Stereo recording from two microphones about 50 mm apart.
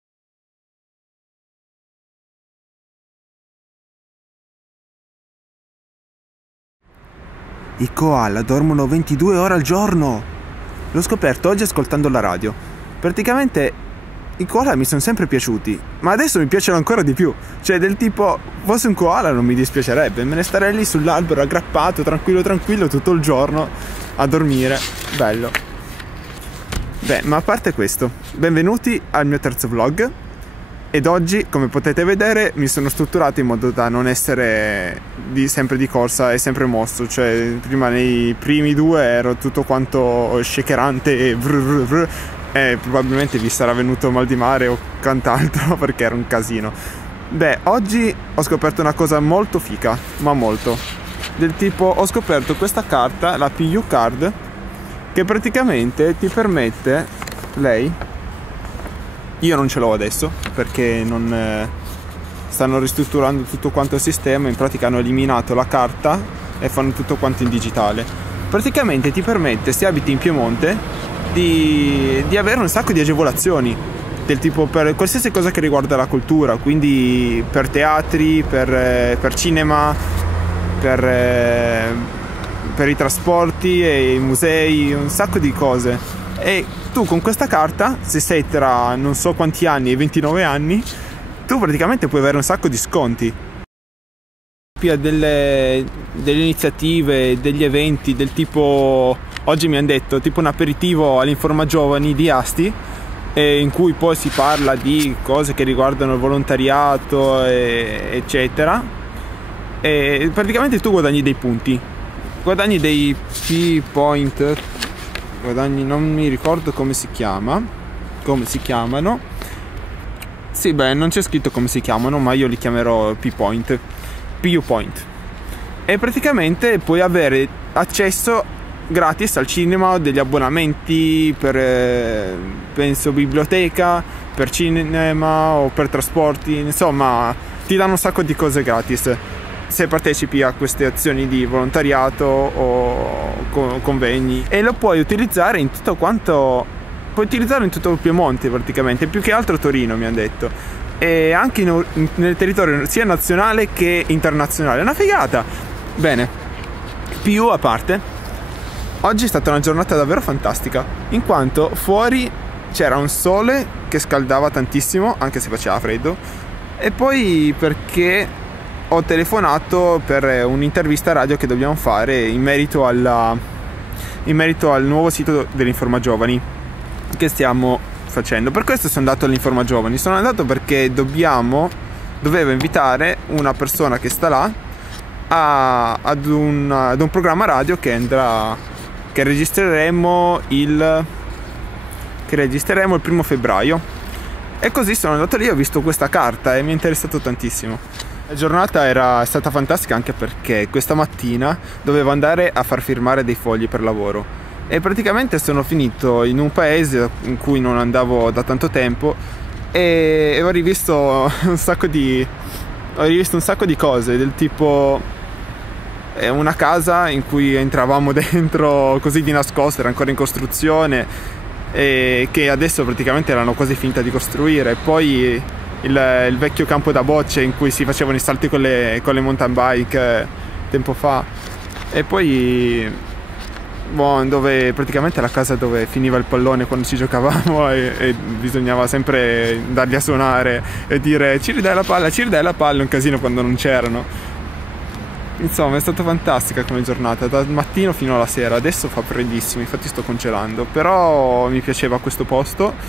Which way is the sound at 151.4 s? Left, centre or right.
Centre.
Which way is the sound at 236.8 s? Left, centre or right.
Centre.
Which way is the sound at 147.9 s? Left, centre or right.
Centre.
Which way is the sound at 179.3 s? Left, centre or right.
Centre.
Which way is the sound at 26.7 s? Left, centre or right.
Centre.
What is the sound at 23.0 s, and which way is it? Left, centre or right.
Speech, centre.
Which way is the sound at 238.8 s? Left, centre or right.
Centre.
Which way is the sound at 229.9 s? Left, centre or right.
Centre.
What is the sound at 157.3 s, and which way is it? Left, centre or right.
Speech, centre.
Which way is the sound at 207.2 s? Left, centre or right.
Centre.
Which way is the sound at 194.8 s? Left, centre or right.
Centre.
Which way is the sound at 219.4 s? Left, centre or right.
Centre.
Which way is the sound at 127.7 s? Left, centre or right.
Centre.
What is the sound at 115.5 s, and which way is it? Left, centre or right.
Speech, centre.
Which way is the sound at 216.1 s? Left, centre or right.
Centre.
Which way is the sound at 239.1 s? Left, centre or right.
Centre.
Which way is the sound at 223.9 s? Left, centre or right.
Centre.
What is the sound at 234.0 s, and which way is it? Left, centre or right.
Speech, centre.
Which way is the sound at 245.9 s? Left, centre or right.
Centre.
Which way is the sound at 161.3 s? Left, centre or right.
Centre.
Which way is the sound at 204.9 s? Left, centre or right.
Centre.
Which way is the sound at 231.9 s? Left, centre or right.
Centre.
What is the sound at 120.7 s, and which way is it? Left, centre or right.
Speech, centre.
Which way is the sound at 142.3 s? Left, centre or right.
Centre.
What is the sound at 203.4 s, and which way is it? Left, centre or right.
Speech, centre.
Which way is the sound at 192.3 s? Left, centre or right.
Centre.